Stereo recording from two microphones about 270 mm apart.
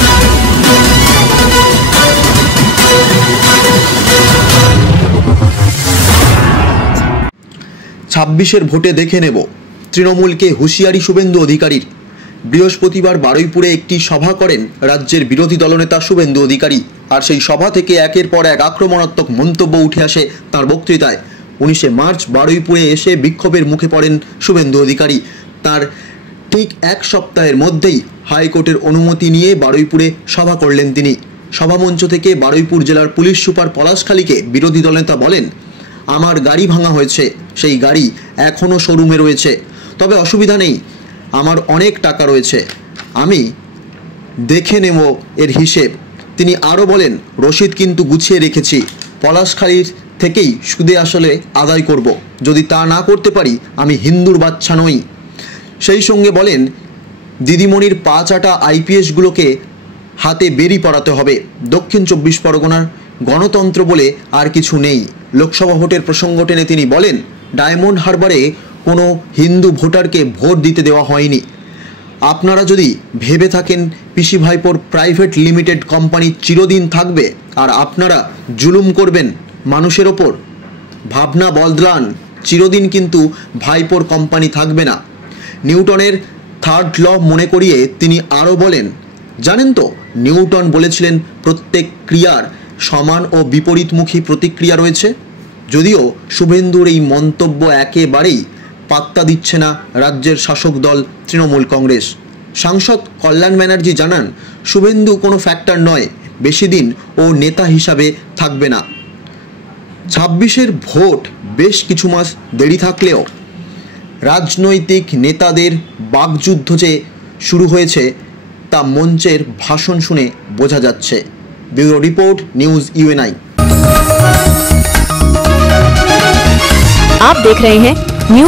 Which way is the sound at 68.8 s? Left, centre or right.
Left.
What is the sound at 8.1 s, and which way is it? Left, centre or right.
A man's voice, left.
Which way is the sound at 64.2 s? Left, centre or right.
Left.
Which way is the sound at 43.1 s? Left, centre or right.
Left.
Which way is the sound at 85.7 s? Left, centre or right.
Left.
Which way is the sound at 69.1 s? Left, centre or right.
Left.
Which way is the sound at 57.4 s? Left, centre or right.
Left.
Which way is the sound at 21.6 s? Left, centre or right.
Left.